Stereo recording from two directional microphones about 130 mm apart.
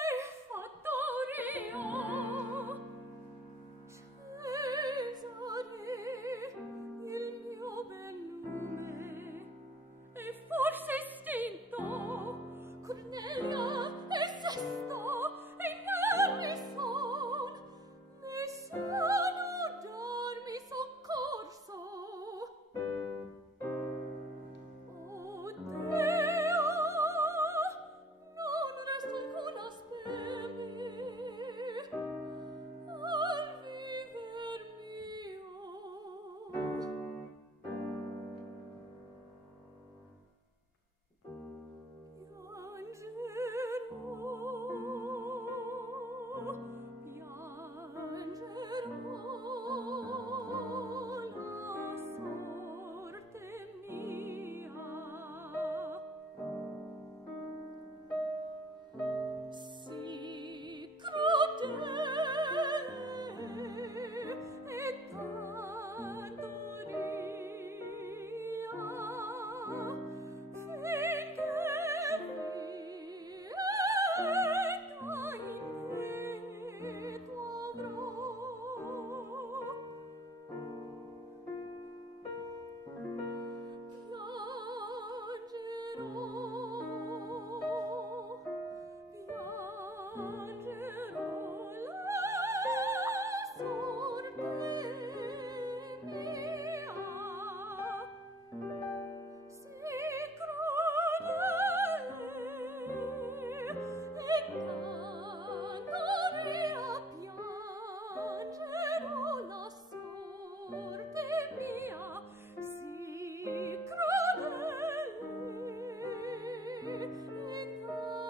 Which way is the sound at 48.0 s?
30° right (ahead or behind).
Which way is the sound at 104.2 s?
30° right (ahead or behind).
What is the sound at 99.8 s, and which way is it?
Opera, 25° right (ahead or behind).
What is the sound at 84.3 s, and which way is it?
Music, 35° right (ahead or behind).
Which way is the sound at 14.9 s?
20° right (ahead or behind).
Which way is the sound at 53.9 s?
20° right (ahead or behind).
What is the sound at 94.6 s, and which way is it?
Music, 30° right (ahead or behind).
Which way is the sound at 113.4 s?
20° right (ahead or behind).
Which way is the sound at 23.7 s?
10° left (ahead or behind).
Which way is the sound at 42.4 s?
25° right (ahead or behind).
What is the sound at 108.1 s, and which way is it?
Music, 25° right (ahead or behind).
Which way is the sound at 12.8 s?
30° right (ahead or behind).